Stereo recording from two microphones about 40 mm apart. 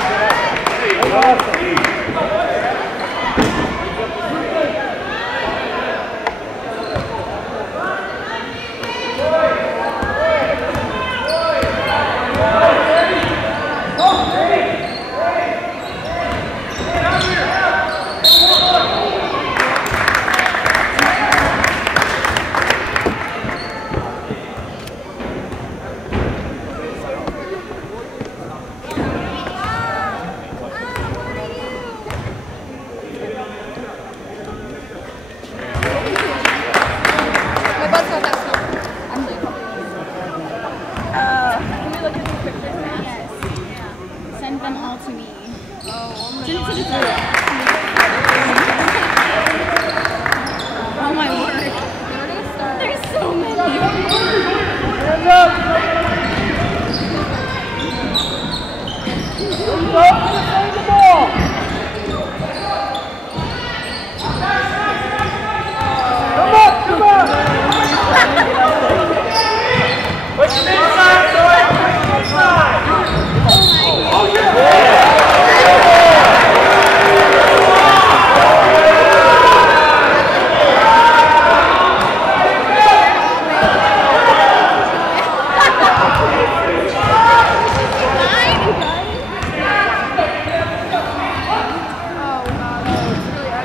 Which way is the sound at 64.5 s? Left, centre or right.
Centre.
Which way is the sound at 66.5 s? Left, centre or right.
Centre.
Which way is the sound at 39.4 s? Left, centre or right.
Centre.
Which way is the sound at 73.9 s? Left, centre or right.
Left.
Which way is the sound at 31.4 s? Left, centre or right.
Centre.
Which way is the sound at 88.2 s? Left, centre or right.
Left.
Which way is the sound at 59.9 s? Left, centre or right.
Centre.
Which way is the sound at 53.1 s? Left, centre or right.
Left.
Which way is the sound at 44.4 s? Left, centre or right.
Left.